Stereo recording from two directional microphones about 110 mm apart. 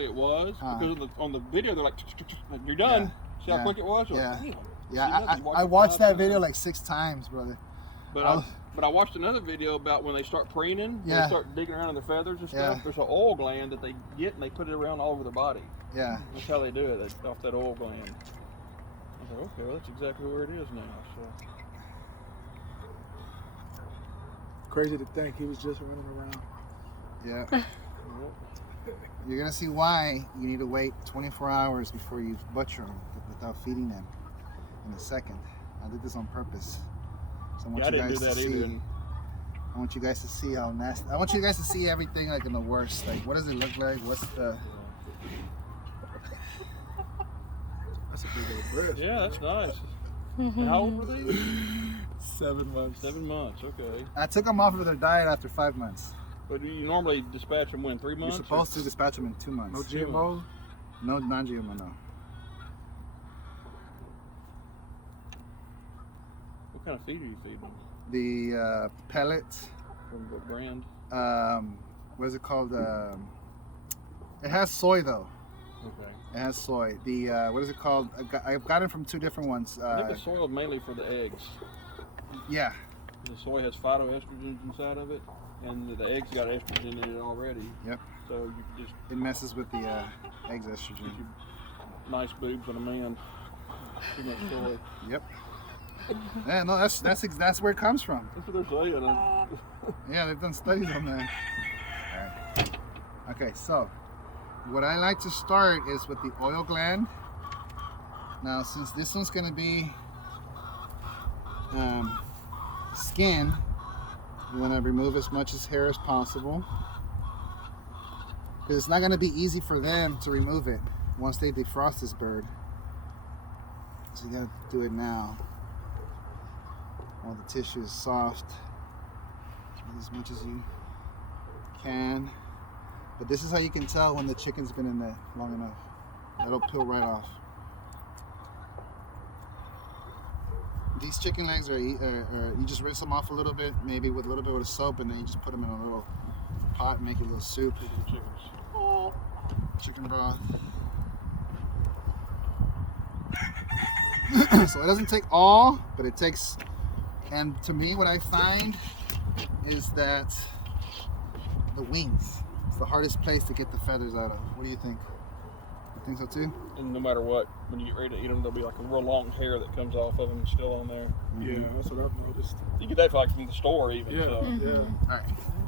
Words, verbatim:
it was huh. because on the, on the video they're like, you're done. Yeah. See how yeah. quick it was? Yeah, like, yeah. I, I, I watched that video like six times, brother. But I, I but I watched another video about when they start preening, yeah. they start digging around in their feathers and stuff. Yeah. There's an oil gland that they get and they put it around all over their body. Yeah, that's how they do it. They, off that oil gland. I was like, okay, well that's exactly where it is now. So crazy to think he was just running around. Yeah. You're gonna see why you need to wait twenty-four hours before you butcher them without feeding them in a second. I did this on purpose. So I want yeah, you guys I didn't do that to see. Either. I want you guys to see how nasty. I want you guys to see everything like in the worst. Like, what does it look like? What's the? That's a big old bird. Yeah, that's nice. Mm-hmm. How old were they? Seven months. Seven months. Okay. I took them off of their diet after five months. But you normally dispatch them when three months? You're supposed or? to dispatch them in two months. No G M O? No non-G M O, no. What kind of feed are you feeding them? The uh, pellet. From what brand? Um, what is it called? Um, it has soy though. Okay. It has soy. The uh, what is it called? I got, I've got it from two different ones. Uh, I think the soy is mainly for the eggs. Yeah. The soy has phytoestrogens inside of it. And the eggs got estrogen in it already. Yep. So you just it messes with the uh, eggs estrogen. Nice boobs on a man. Too much soy. Yep. Yeah, no, that's that's that's where it comes from. That's what they're saying. Yeah, they've done studies on that. All right. Okay, so what I like to start is with the oil gland. Now, since this one's going to be um, skin. You want to remove as much as hair as possible because it's not going to be easy for them to remove it once they defrost this bird. So you got to do it now while the tissue is soft, as much as you can. But this is how you can tell when the chicken's been in there long enough. That'll peel right off. These chicken legs are, are, are, you just rinse them off a little bit, maybe with a little bit of soap, and then you just put them in a little pot and make a little soup. Oh. Chicken broth. So it doesn't take all, but it takes, and to me what I find is that the wings, it's the hardest place to get the feathers out of. What do you think? You think so too? And no matter what, when you get ready to eat them, there'll be like a real long hair that comes off of them still on there. Mm-hmm. Yeah, that's what I've noticed. You get that like from the store even. Yeah, so. Mm-hmm. Yeah. All right.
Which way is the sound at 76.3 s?
10° left (ahead or behind).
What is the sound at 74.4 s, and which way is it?
Speech, 10° left (ahead or behind).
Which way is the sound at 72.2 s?
15° left (ahead or behind).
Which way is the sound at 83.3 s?
50° left (ahead or behind).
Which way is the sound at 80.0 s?
50° left (ahead or behind).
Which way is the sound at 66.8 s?
50° left (ahead or behind).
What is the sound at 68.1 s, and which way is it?
Speech, 15° left (ahead or behind).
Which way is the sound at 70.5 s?
50° left (ahead or behind).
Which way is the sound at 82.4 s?
10° left (ahead or behind).